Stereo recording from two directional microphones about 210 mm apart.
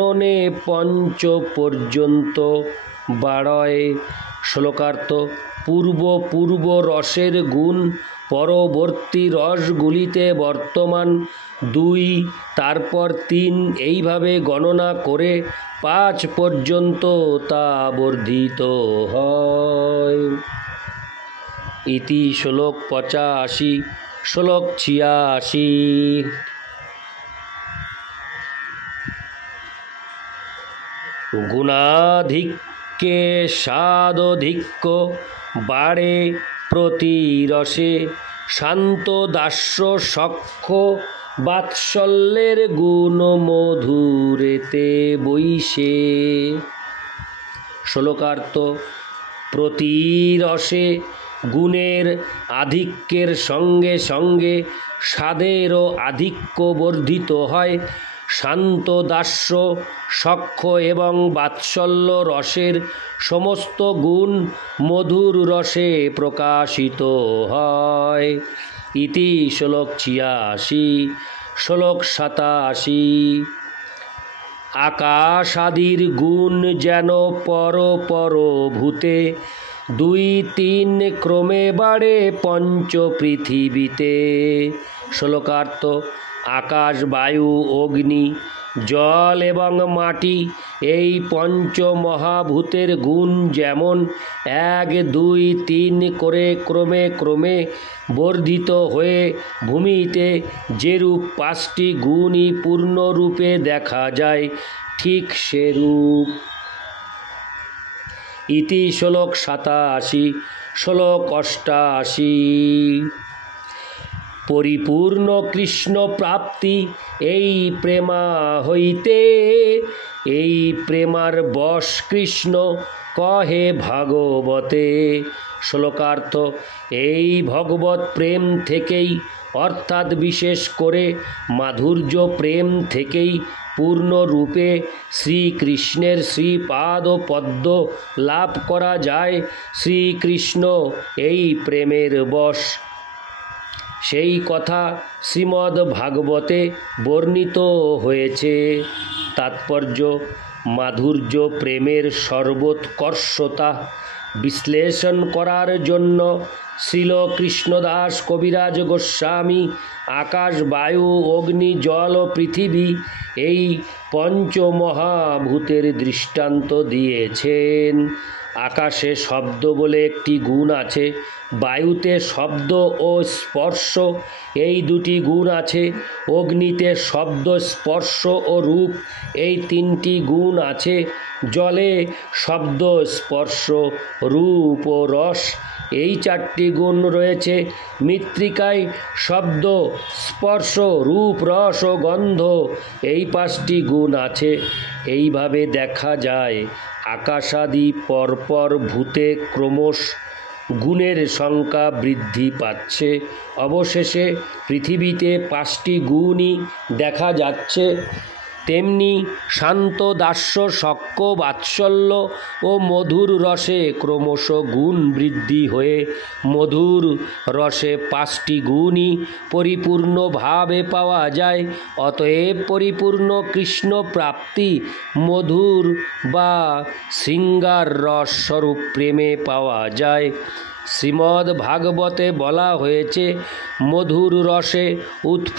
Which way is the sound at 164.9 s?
45° right (ahead or behind).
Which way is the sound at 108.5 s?
40° right (ahead or behind).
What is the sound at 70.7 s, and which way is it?
Mantra, 50° right (ahead or behind).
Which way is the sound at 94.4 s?
50° right (ahead or behind).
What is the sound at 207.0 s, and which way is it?
Speech, 35° right (ahead or behind).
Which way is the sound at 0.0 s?
50° right (ahead or behind).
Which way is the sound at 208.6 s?
45° right (ahead or behind).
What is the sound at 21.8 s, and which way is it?
Speech, 35° right (ahead or behind).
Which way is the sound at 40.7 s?
35° right (ahead or behind).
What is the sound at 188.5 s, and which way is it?
A man's voice, 50° right (ahead or behind).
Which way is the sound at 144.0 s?
45° right (ahead or behind).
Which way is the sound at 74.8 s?
55° right (ahead or behind).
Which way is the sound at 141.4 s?
50° right (ahead or behind).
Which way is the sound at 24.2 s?
45° right (ahead or behind).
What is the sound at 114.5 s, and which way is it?
Speech, 45° right (ahead or behind).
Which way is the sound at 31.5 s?
50° right (ahead or behind).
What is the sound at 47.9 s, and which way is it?
Speech, 50° right (ahead or behind).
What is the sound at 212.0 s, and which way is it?
Speech, 50° right (ahead or behind).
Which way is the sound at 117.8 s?
50° right (ahead or behind).